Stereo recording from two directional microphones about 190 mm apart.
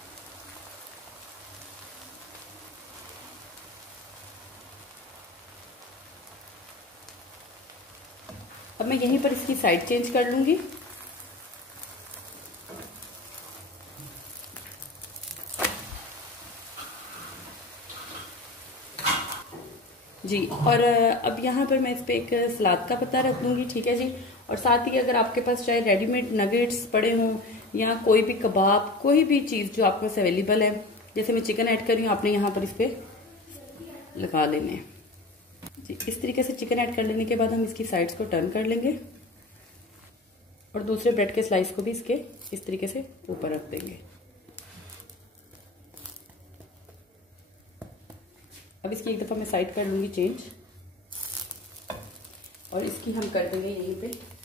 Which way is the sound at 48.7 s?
55° left (ahead or behind).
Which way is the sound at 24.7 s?
50° left (ahead or behind).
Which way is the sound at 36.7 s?
50° left (ahead or behind).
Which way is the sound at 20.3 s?
55° left (ahead or behind).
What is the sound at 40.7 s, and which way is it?
Speech, 40° left (ahead or behind).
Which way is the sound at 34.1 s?
45° left (ahead or behind).